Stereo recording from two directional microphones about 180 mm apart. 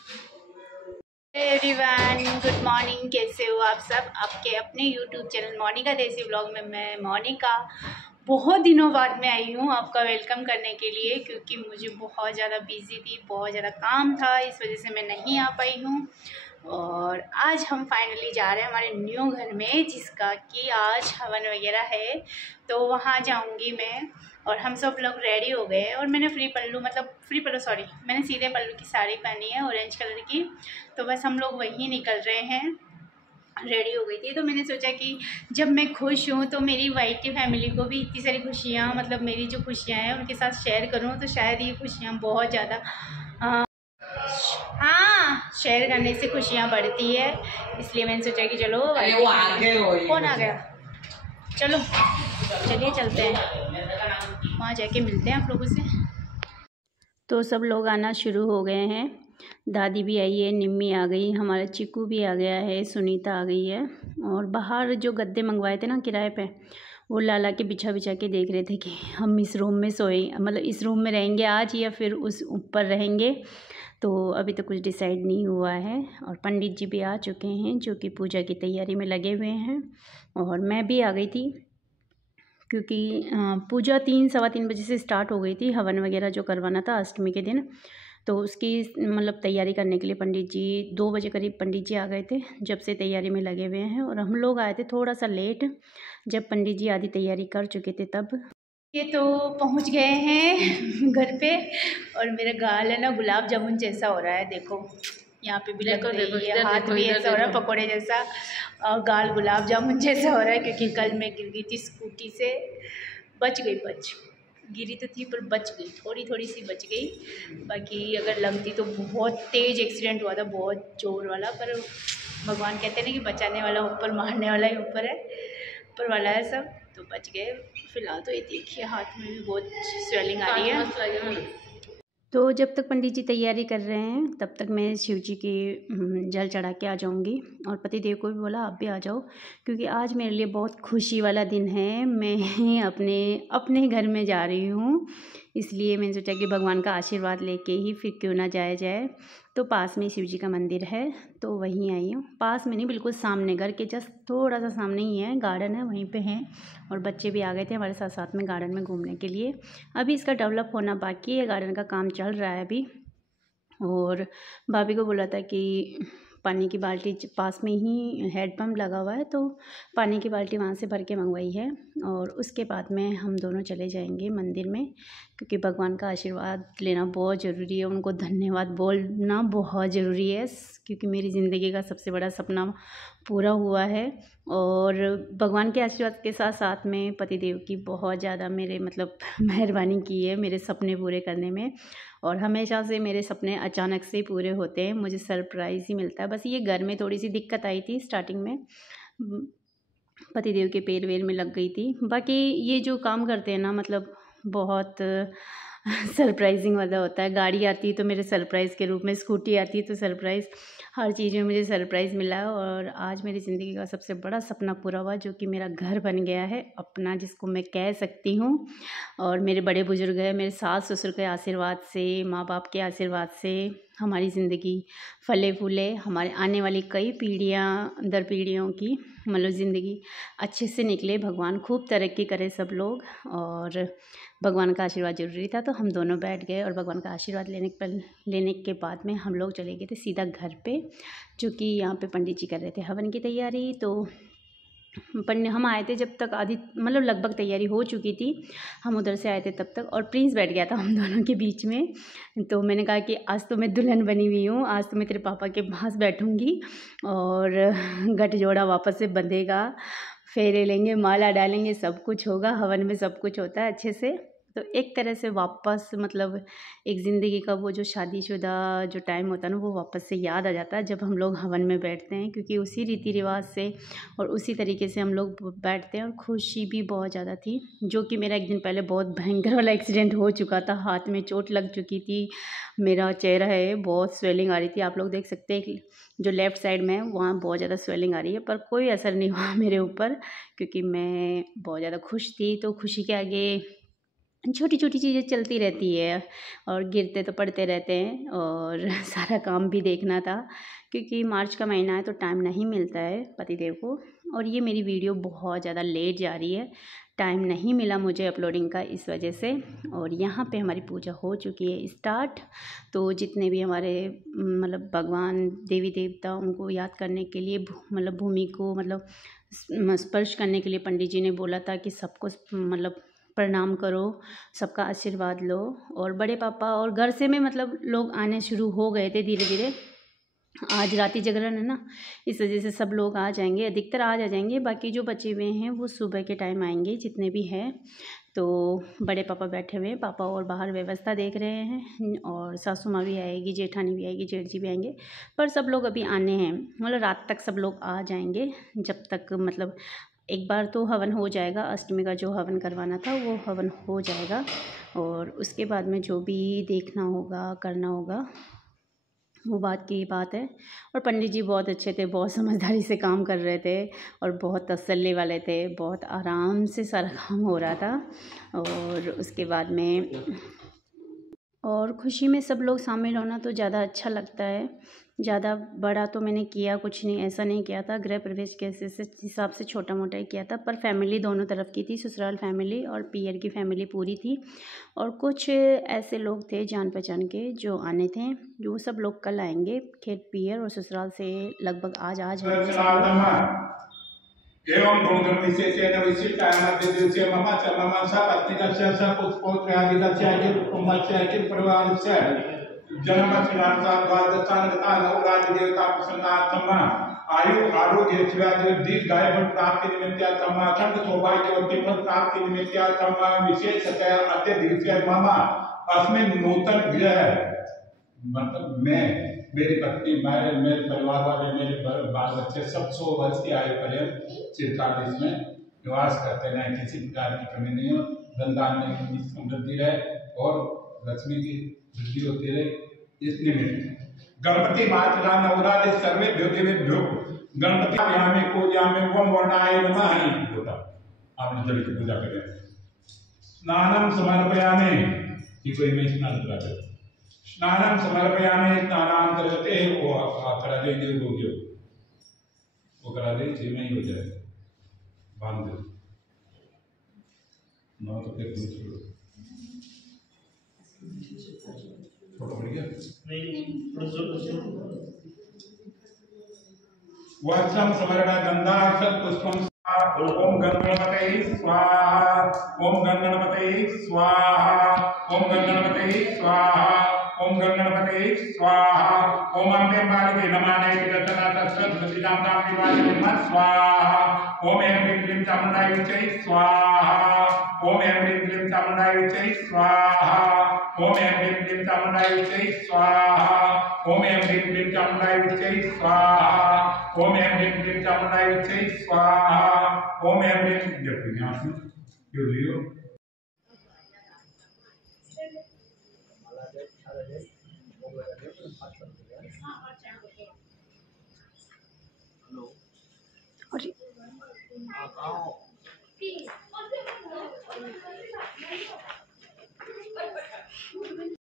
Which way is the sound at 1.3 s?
5° left (ahead or behind).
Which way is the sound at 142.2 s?
10° right (ahead or behind).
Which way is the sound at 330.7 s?
5° right (ahead or behind).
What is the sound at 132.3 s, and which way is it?
A woman's voice, 20° right (ahead or behind).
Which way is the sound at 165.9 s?
5° right (ahead or behind).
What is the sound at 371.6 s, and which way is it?
A woman's voice, 20° right (ahead or behind).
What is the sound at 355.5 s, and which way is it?
A woman's voice, 10° right (ahead or behind).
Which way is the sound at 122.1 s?
Centre (ahead or behind).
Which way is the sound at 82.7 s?
10° right (ahead or behind).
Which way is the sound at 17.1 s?
15° left (ahead or behind).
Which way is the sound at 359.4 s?
15° right (ahead or behind).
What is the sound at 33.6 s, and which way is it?
A woman's voice, 10° left (ahead or behind).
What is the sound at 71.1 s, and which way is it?
A woman's voice, 5° right (ahead or behind).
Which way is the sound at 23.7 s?
10° left (ahead or behind).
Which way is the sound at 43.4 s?
10° left (ahead or behind).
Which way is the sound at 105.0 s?
Centre (ahead or behind).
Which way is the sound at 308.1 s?
5° right (ahead or behind).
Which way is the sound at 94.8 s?
10° right (ahead or behind).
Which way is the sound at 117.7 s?
Centre (ahead or behind).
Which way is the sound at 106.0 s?
Centre (ahead or behind).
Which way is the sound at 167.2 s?
5° right (ahead or behind).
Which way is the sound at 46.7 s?
10° left (ahead or behind).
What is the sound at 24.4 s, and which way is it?
A woman's voice, 10° left (ahead or behind).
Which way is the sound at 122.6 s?
Centre (ahead or behind).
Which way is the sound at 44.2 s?
10° left (ahead or behind).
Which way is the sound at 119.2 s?
Centre (ahead or behind).